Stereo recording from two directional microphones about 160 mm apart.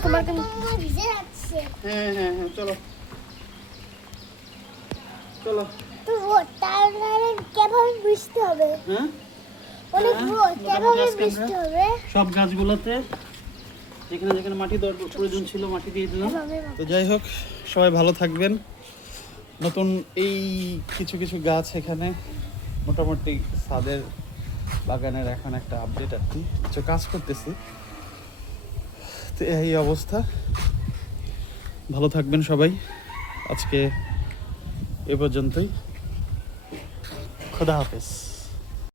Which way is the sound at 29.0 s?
25° left (ahead or behind).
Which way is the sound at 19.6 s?
40° left (ahead or behind).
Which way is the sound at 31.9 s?
60° left (ahead or behind).